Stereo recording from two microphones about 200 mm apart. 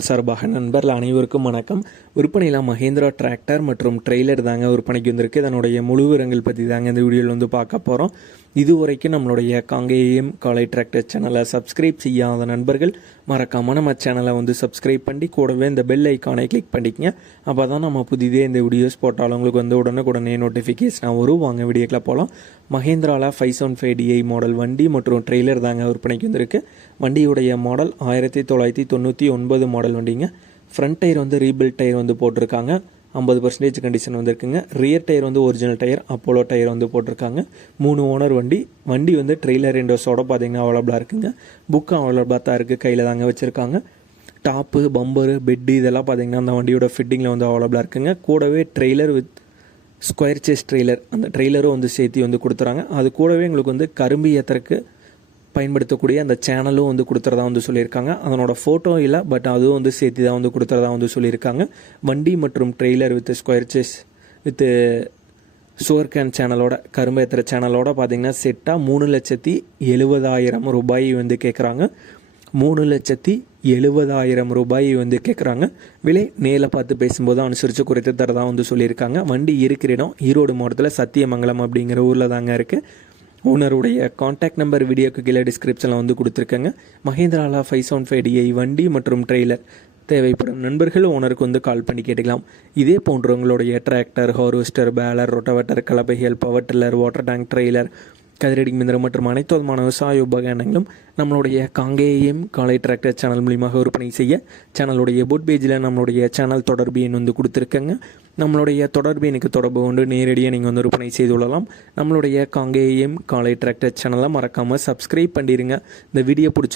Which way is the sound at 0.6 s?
35° right (ahead or behind).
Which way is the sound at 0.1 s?
45° right (ahead or behind).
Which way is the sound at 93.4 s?
55° right (ahead or behind).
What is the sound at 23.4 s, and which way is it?
A man's voice, 40° right (ahead or behind).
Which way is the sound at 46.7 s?
45° right (ahead or behind).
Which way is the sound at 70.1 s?
45° right (ahead or behind).